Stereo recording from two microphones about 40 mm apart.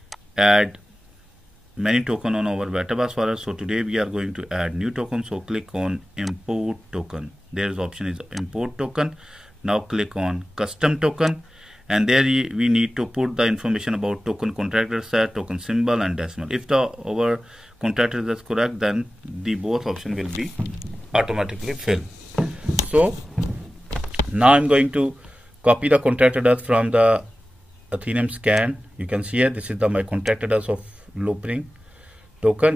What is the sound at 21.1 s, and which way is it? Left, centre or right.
Speech, centre.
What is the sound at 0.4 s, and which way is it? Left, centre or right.
Speech, centre.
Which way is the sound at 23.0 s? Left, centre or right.
Right.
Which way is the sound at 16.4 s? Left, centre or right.
Centre.